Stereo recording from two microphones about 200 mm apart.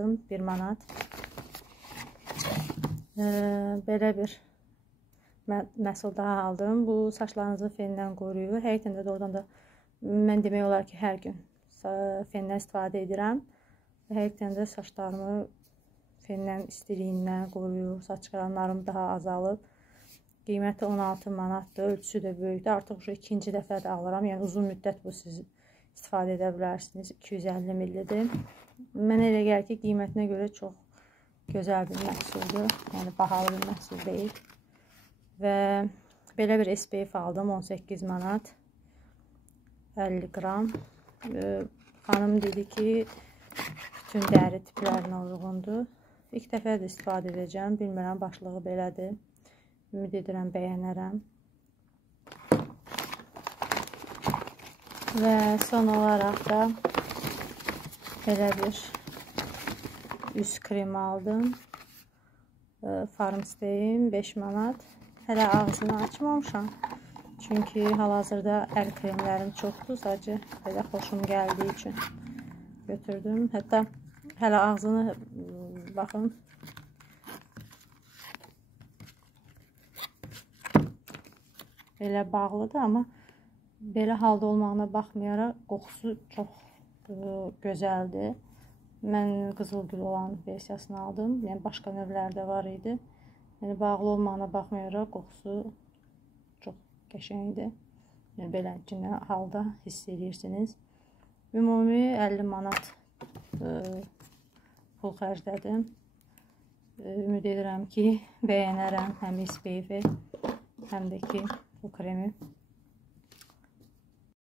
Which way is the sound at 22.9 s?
5° left (ahead or behind).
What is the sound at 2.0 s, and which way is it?
Roaring cats, 10° left (ahead or behind).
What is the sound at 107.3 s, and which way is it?
A woman's voice, 5° left (ahead or behind).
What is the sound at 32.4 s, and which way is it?
Speech, 10° left (ahead or behind).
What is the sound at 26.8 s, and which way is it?
Speech, 25° left (ahead or behind).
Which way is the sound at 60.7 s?
5° left (ahead or behind).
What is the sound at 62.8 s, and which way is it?
Speech, 5° left (ahead or behind).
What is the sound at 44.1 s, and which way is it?
Speech, 5° left (ahead or behind).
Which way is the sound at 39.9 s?
5° left (ahead or behind).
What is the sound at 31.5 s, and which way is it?
Speech, centre (ahead or behind).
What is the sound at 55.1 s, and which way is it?
Speech, 10° left (ahead or behind).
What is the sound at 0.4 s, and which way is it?
Speech, 5° left (ahead or behind).